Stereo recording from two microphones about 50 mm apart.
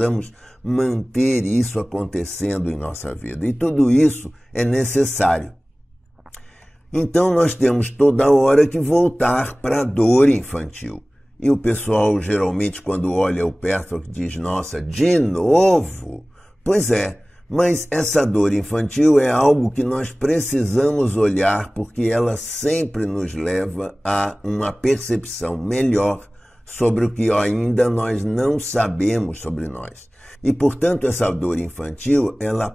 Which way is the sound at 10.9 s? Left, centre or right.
Left.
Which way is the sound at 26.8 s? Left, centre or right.
Left.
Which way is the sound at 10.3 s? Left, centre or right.
Centre.